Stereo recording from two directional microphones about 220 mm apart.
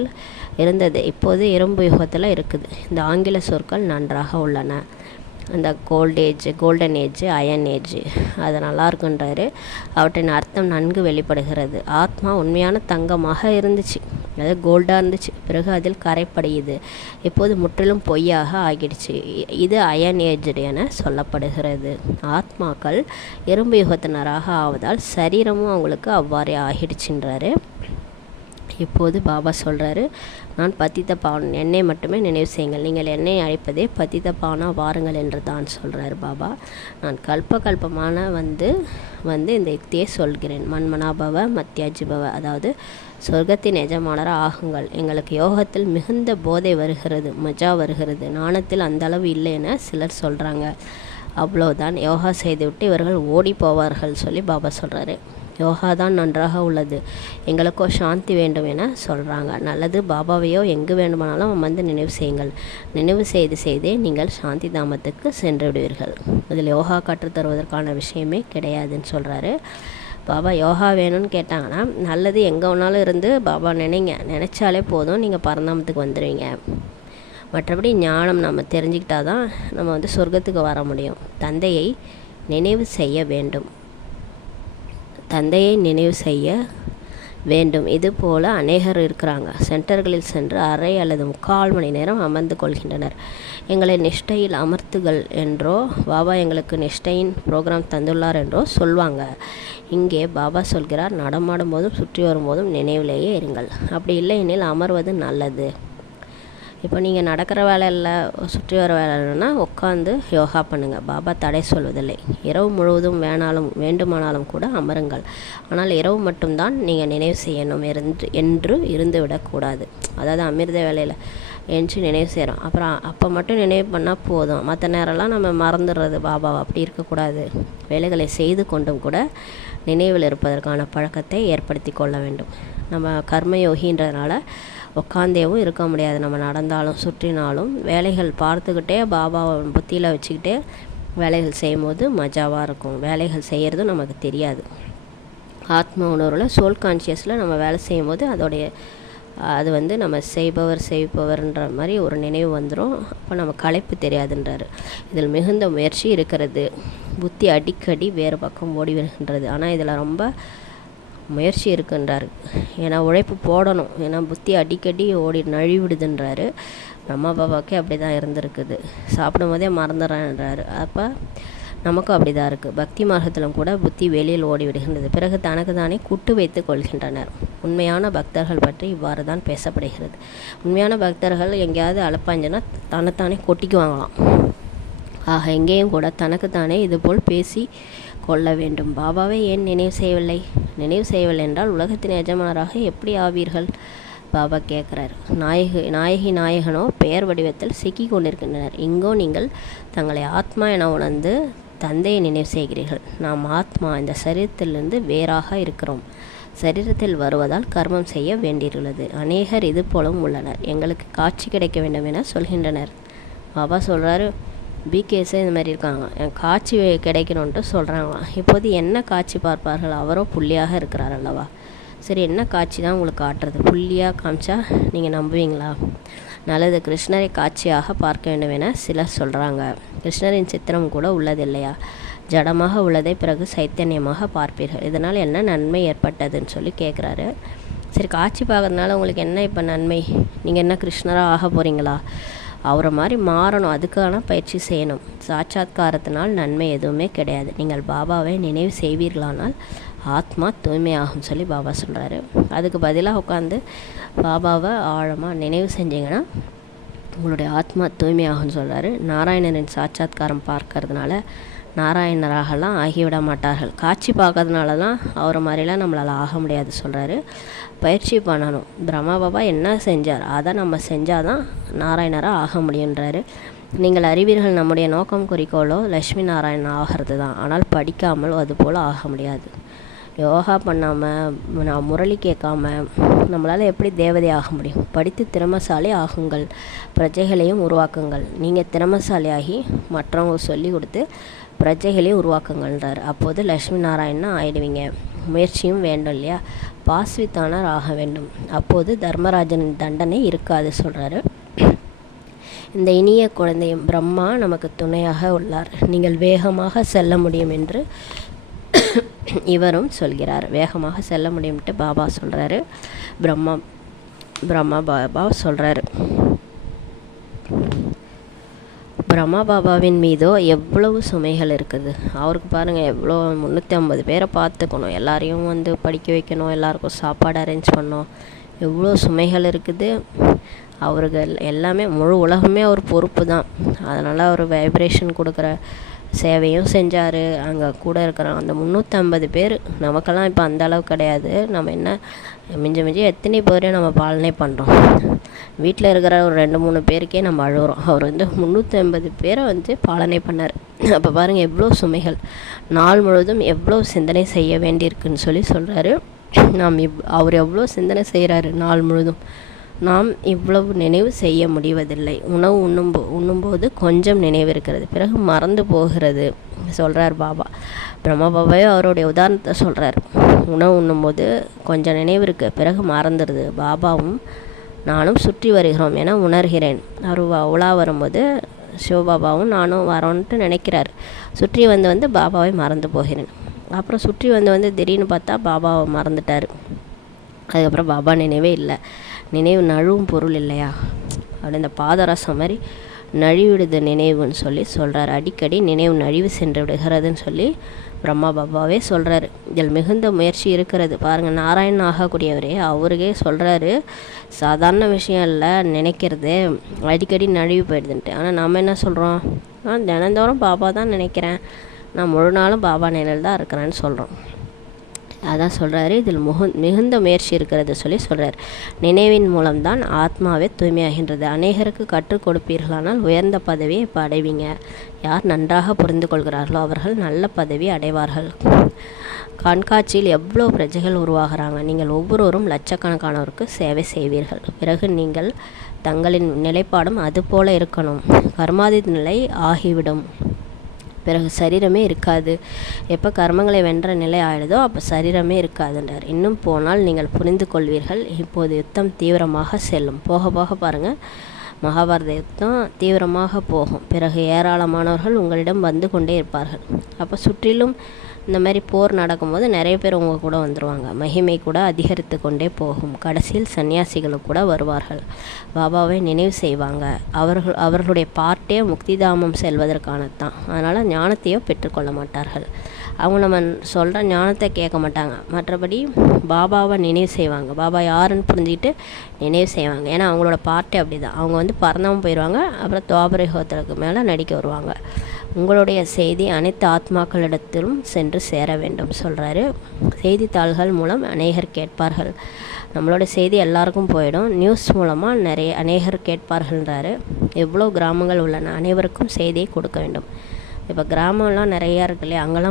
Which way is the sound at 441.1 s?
50° left (ahead or behind).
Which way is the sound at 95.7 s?
45° left (ahead or behind).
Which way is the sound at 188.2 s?
45° left (ahead or behind).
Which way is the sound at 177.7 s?
45° left (ahead or behind).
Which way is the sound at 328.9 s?
50° left (ahead or behind).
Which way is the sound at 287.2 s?
45° left (ahead or behind).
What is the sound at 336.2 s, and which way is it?
Speech, 50° left (ahead or behind).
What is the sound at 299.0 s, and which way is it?
Speech, 45° left (ahead or behind).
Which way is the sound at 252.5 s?
45° left (ahead or behind).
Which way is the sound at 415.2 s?
50° left (ahead or behind).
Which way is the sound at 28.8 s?
50° left (ahead or behind).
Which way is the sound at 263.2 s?
45° left (ahead or behind).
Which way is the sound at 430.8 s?
45° left (ahead or behind).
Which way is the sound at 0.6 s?
50° left (ahead or behind).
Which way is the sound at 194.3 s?
40° left (ahead or behind).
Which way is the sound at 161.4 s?
45° left (ahead or behind).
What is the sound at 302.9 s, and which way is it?
Speech, 45° left (ahead or behind).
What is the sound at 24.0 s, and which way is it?
Speech, 45° left (ahead or behind).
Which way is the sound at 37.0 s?
45° left (ahead or behind).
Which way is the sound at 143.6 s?
45° left (ahead or behind).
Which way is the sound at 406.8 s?
50° left (ahead or behind).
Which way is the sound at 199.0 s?
40° left (ahead or behind).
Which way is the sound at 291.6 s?
45° left (ahead or behind).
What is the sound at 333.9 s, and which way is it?
Speech, 45° left (ahead or behind).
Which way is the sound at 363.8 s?
45° left (ahead or behind).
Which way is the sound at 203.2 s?
40° left (ahead or behind).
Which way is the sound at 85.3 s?
50° left (ahead or behind).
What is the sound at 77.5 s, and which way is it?
Speech, 50° left (ahead or behind).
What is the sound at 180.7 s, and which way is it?
A woman's voice, 40° left (ahead or behind).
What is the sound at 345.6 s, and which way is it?
Speech, 50° left (ahead or behind).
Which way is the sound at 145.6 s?
40° left (ahead or behind).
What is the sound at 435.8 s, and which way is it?
A woman's voice, 50° left (ahead or behind).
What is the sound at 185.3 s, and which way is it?
A woman's voice, 45° left (ahead or behind).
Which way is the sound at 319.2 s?
45° left (ahead or behind).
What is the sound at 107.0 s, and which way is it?
Speech, 45° left (ahead or behind).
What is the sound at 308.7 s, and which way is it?
Cough, 55° left (ahead or behind).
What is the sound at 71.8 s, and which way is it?
Speech, 45° left (ahead or behind).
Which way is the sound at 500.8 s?
45° left (ahead or behind).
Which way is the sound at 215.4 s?
45° left (ahead or behind).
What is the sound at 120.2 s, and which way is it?
A woman's voice, 45° left (ahead or behind).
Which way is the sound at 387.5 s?
50° left (ahead or behind).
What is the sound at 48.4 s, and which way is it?
Speech, 45° left (ahead or behind).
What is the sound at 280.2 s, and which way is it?
Speech, 40° left (ahead or behind).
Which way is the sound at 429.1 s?
50° left (ahead or behind).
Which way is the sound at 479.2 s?
50° left (ahead or behind).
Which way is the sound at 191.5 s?
45° left (ahead or behind).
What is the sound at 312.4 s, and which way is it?
Speech, 50° left (ahead or behind).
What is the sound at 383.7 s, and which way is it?
Speech, 50° left (ahead or behind).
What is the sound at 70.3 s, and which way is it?
Speech, 45° left (ahead or behind).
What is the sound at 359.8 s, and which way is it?
Speech, 45° left (ahead or behind).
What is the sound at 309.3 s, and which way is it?
Speech, 40° left (ahead or behind).